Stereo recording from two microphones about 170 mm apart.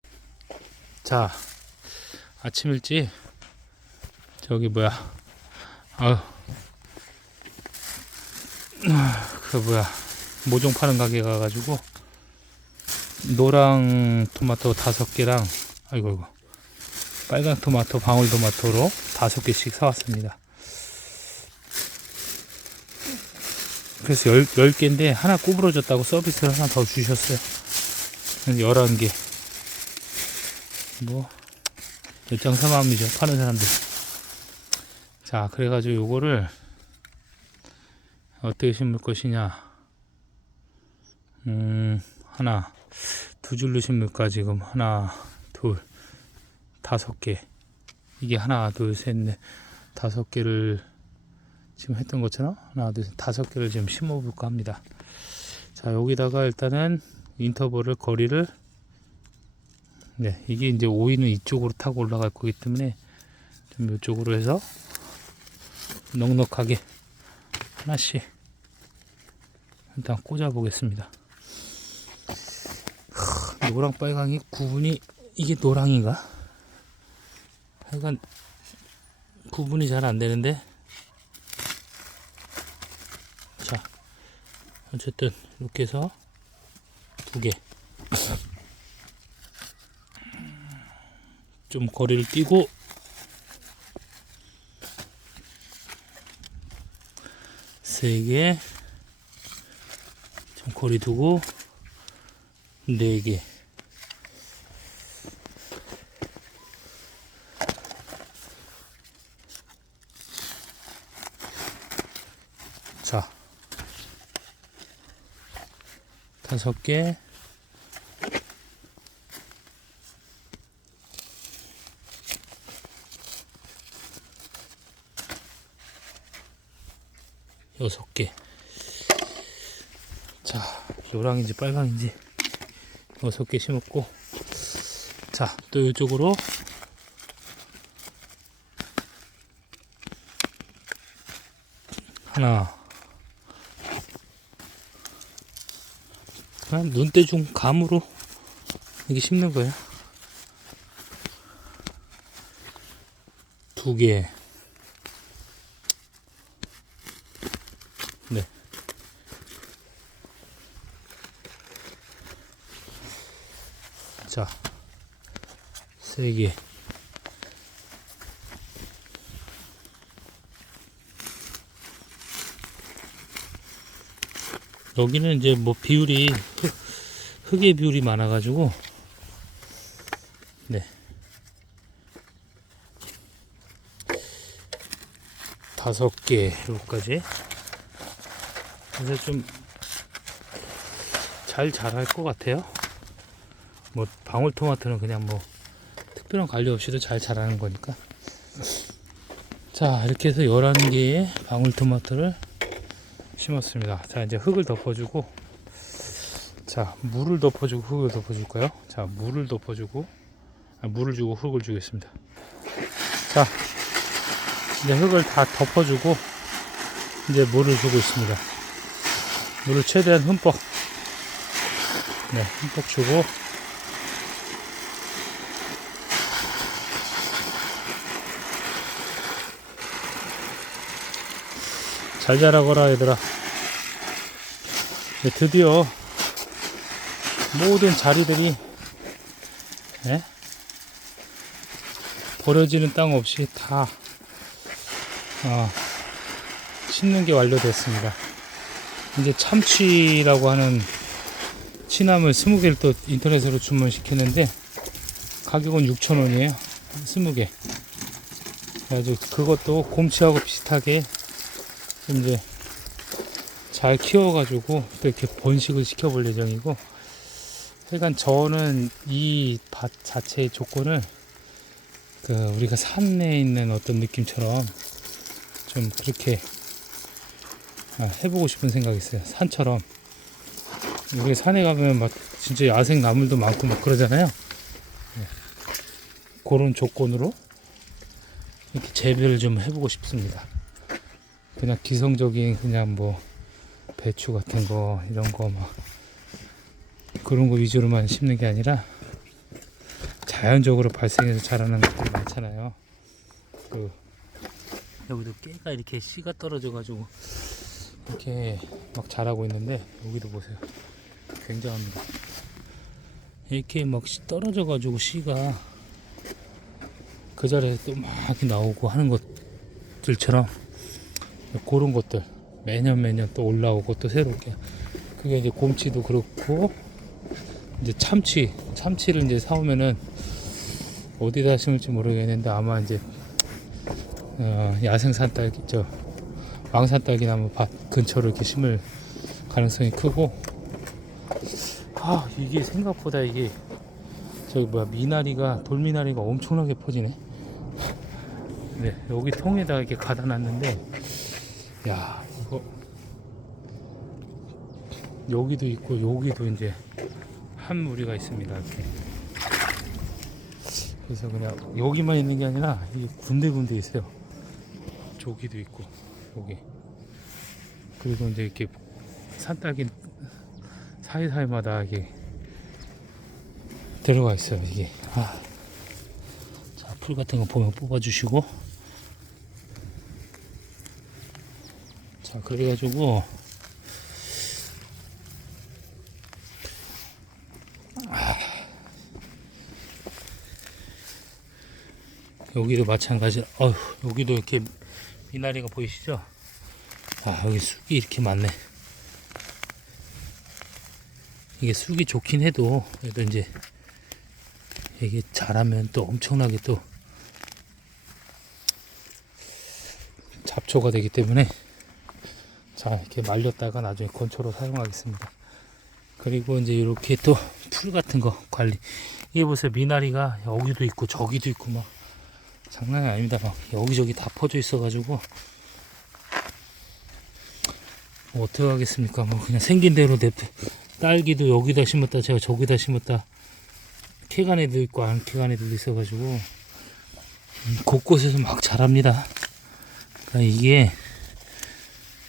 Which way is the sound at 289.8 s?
25° right (ahead or behind).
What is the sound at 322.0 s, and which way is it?
Speech, 25° right (ahead or behind).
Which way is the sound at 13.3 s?
10° right (ahead or behind).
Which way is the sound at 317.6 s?
45° right (ahead or behind).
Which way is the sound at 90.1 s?
25° right (ahead or behind).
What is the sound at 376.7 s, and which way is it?
Speech, 30° right (ahead or behind).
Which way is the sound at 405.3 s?
55° right (ahead or behind).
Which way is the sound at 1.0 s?
15° right (ahead or behind).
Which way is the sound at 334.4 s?
35° right (ahead or behind).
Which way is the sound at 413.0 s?
30° right (ahead or behind).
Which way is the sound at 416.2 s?
35° right (ahead or behind).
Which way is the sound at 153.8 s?
25° right (ahead or behind).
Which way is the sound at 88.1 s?
30° right (ahead or behind).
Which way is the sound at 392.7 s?
40° right (ahead or behind).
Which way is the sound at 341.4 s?
20° right (ahead or behind).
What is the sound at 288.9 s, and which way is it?
Speech, 35° right (ahead or behind).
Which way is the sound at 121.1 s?
30° right (ahead or behind).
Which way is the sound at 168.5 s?
15° left (ahead or behind).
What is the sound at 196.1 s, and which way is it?
Speech, 30° right (ahead or behind).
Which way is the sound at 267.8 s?
25° right (ahead or behind).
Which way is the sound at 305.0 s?
15° right (ahead or behind).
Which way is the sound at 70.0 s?
10° right (ahead or behind).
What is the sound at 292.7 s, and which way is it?
Speech, 40° right (ahead or behind).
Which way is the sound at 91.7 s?
35° right (ahead or behind).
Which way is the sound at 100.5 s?
45° right (ahead or behind).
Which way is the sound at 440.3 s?
45° right (ahead or behind).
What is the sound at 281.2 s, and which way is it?
Speech, 35° right (ahead or behind).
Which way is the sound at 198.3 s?
20° right (ahead or behind).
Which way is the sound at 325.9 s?
30° right (ahead or behind).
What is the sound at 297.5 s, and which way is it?
Speech, 35° right (ahead or behind).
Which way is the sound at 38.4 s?
10° right (ahead or behind).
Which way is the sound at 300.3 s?
40° right (ahead or behind).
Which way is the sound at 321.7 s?
35° right (ahead or behind).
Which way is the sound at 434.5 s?
45° right (ahead or behind).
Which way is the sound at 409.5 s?
35° right (ahead or behind).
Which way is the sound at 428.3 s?
40° right (ahead or behind).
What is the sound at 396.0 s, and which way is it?
Speech, 15° right (ahead or behind).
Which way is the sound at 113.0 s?
20° right (ahead or behind).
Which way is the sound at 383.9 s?
45° right (ahead or behind).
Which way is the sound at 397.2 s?
40° right (ahead or behind).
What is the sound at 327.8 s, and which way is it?
Speech, 35° right (ahead or behind).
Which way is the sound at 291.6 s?
20° right (ahead or behind).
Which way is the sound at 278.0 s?
40° right (ahead or behind).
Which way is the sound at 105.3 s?
45° left (ahead or behind).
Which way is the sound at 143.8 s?
40° left (ahead or behind).